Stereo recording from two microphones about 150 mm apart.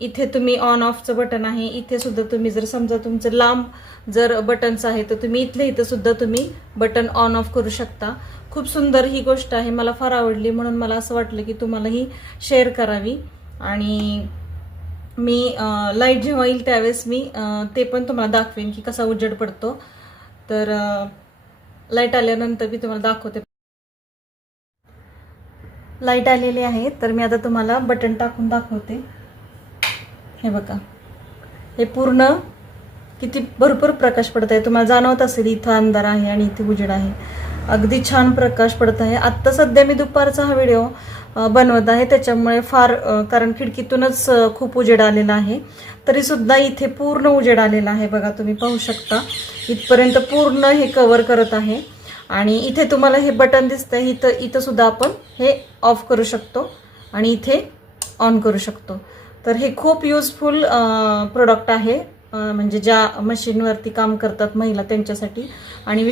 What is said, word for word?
इथे तुम्ही on ऑफचं button आहे, इथे सुद्धा तुम्ही जर समजा तुमचं लांब जर बटन्स आहे तर तुम्ही इथले इथं सुद्धा तुम्ही बटन ऑन ऑफ करू शकता. खूप सुंदर ही गोष्ट आहे, मला फार आवडली, म्हणून मला असं वाटलं की तुम्हाला ही शेअर करावी. आणि मी लाईट जेव्हा येईल त्यावेळेस मी ते पण तुम्हाला दाखवेन की कसा उजेड पडतो. तर लाईट आल्यानंतर मी तुम्हाला दाखवते. लाईट आलेली आहे, तर मी आता तुम्हाला बटन टाकून दाखवते. हे बघा, हे पूर्ण किती भरपूर प्रकाश पडत आहे. तुम्हाला जाणवत असेल इथं अंधार आहे आणि इथे उजेड आहे. अगदी छान प्रकाश पडत आहे. आत्ता सध्या मी दुपारचा हा व्हिडिओ बनवत आहे, त्याच्यामुळे फार कारण खिडकीतूनच खूप उजेड आलेला आहे. तरी सुद्धा इथे पूर्ण उजेड आलेला आहे. बघा, तुम्ही पाहू शकता इथपर्यंत पूर्ण हे कव्हर करत आहे. आणि इथे तुम्हाला हे बटन दिसतंय, इथं इथं सुद्धा आपण हे ऑफ करू शकतो आणि इथे ऑन करू शकतो. तर हे खूप युजफुल प्रोडक्ट आहे, म्हणजे ज्या मशीनवरती काम करतात महिला त्यांच्यासाठी. आणि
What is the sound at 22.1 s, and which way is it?
A woman's voice, 30° left (ahead or behind).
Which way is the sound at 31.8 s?
25° left (ahead or behind).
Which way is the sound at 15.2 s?
25° left (ahead or behind).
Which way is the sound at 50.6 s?
20° left (ahead or behind).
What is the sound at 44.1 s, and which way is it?
Speech, 20° left (ahead or behind).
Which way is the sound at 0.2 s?
30° left (ahead or behind).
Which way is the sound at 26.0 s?
25° left (ahead or behind).